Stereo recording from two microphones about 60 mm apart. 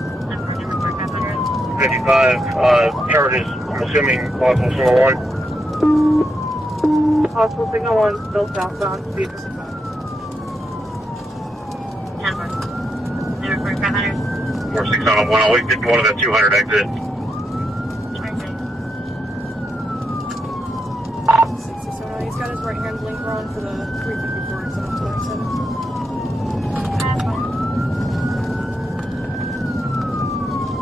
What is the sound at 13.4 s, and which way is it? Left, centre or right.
Vehicle, centre.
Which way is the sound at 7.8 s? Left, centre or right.
Centre.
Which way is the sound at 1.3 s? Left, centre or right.
Centre.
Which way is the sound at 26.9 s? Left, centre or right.
Centre.